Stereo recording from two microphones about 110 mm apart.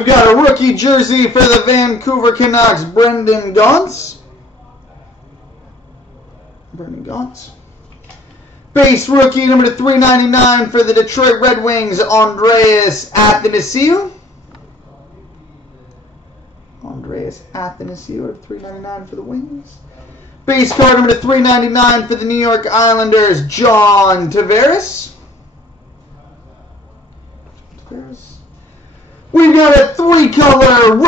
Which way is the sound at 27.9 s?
45° left (ahead or behind).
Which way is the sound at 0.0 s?
30° left (ahead or behind).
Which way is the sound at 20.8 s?
35° left (ahead or behind).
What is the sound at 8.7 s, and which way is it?
Speech, 25° left (ahead or behind).